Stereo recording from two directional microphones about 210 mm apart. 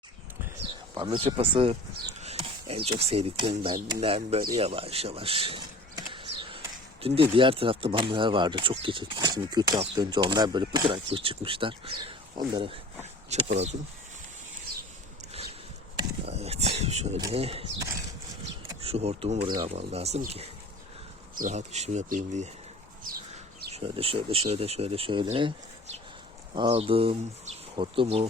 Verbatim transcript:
Bana çapası en çok sevdiklerinden böyle yavaş yavaş. Dün de diğer tarafta bamyalar vardı. Çok geç etmiştim. iki üç hafta önce onlar böyle pıtıraklı çıkmışlar. Onları çapaladım. Evet, şöyle şu hortumu buraya almam lazım ki rahat işimi yapayım diye. Şöyle şöyle şöyle şöyle şöyle aldım hortumu.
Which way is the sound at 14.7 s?
90° right.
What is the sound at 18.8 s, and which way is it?
Speech, 30° right (ahead or behind).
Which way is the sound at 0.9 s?
25° right (ahead or behind).